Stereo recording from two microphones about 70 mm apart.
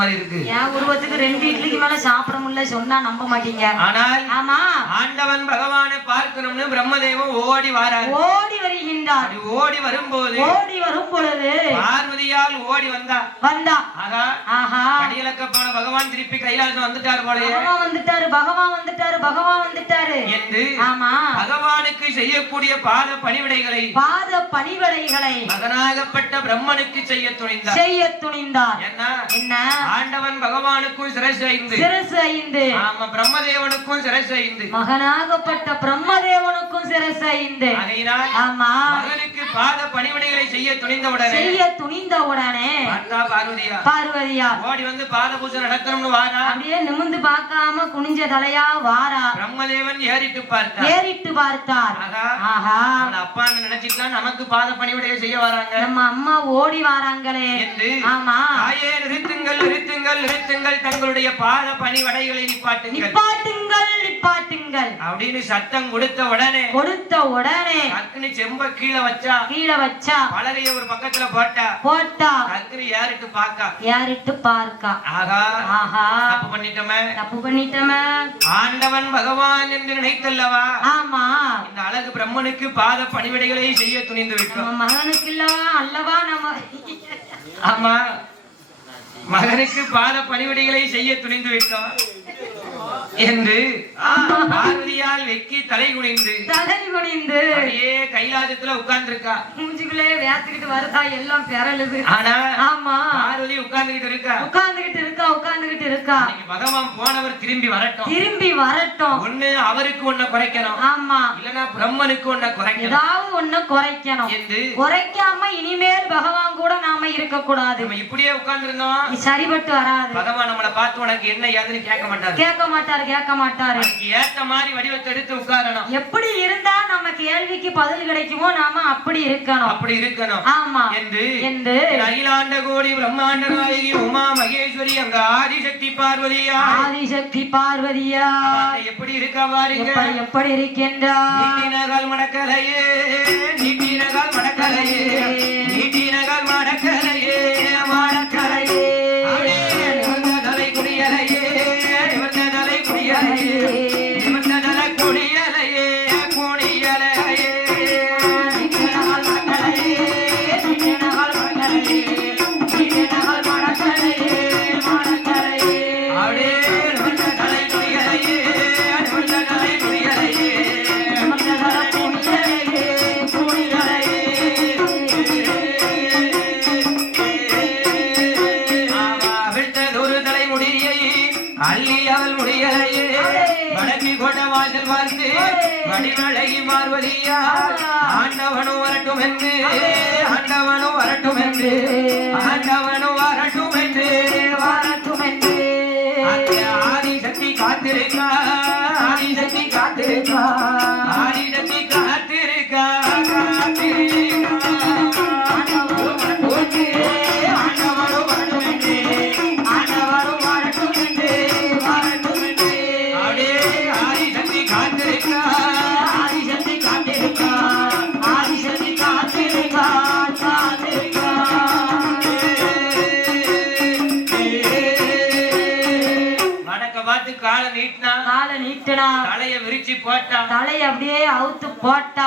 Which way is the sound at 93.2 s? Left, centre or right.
Left.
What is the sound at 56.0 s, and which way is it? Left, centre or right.
Speech, left.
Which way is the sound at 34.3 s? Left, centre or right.
Left.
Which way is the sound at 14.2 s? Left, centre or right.
Left.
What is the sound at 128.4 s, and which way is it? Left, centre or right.
A woman's voice, left.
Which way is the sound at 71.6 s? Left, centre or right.
Left.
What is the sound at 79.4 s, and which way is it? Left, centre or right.
A man's voice, left.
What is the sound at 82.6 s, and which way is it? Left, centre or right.
A man's voice, left.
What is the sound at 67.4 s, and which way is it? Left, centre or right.
A woman's voice, left.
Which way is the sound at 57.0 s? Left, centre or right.
Left.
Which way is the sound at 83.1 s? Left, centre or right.
Left.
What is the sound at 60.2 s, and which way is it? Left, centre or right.
Speech, centre.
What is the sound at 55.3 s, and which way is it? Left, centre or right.
A man's voice, centre.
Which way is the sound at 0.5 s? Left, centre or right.
Left.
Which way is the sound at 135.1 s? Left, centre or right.
Left.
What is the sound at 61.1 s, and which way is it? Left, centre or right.
A woman's voice, left.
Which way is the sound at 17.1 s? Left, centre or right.
Left.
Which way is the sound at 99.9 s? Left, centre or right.
Left.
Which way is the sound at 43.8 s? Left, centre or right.
Left.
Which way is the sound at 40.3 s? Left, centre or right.
Left.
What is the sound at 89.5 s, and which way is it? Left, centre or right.
Speech, left.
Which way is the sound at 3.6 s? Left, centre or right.
Left.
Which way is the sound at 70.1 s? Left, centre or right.
Left.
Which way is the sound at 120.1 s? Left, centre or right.
Left.